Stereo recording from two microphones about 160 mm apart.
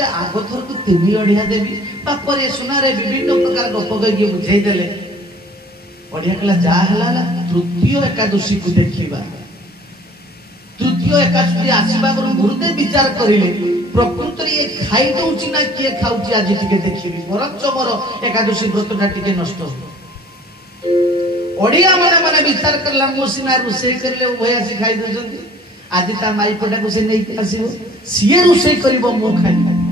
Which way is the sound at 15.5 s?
25° right (ahead or behind).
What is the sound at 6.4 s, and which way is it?
A woman's voice, 20° right (ahead or behind).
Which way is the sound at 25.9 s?
25° right (ahead or behind).